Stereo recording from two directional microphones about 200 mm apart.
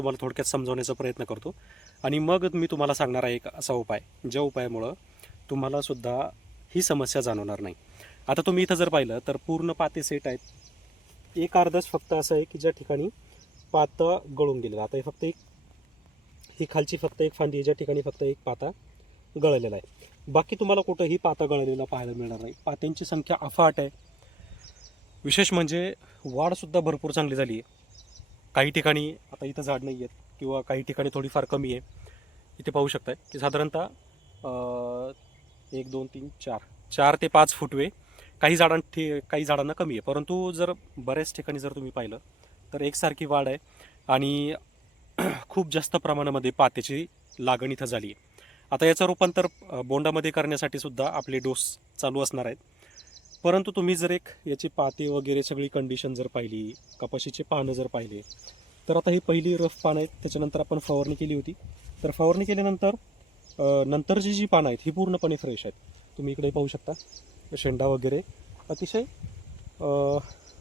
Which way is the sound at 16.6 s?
25° right (ahead or behind).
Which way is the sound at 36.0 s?
5° right (ahead or behind).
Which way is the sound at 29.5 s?
10° right (ahead or behind).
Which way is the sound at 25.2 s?
5° right (ahead or behind).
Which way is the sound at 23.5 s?
20° right (ahead or behind).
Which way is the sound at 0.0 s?
Centre (ahead or behind).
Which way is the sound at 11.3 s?
10° right (ahead or behind).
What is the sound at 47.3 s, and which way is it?
Speech, centre (ahead or behind).